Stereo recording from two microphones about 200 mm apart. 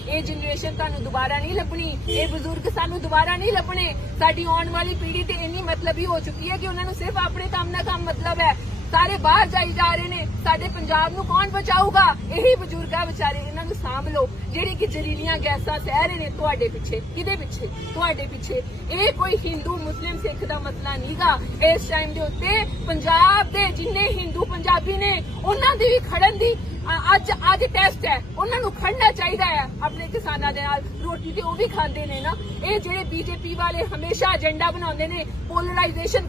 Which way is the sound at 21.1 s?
15° left (ahead or behind).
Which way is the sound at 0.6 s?
15° left (ahead or behind).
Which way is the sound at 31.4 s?
15° left (ahead or behind).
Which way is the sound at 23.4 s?
15° left (ahead or behind).